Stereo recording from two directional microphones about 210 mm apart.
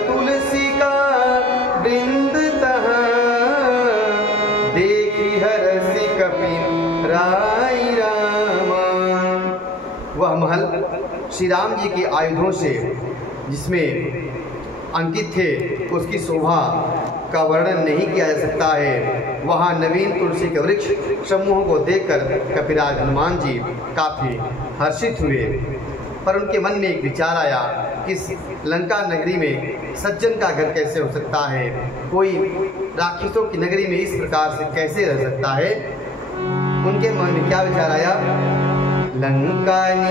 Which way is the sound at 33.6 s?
5° right (ahead or behind).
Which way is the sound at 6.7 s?
25° right (ahead or behind).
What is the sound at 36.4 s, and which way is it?
Music, 30° right (ahead or behind).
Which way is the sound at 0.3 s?
5° right (ahead or behind).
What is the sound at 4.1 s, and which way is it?
Tabla, 30° right (ahead or behind).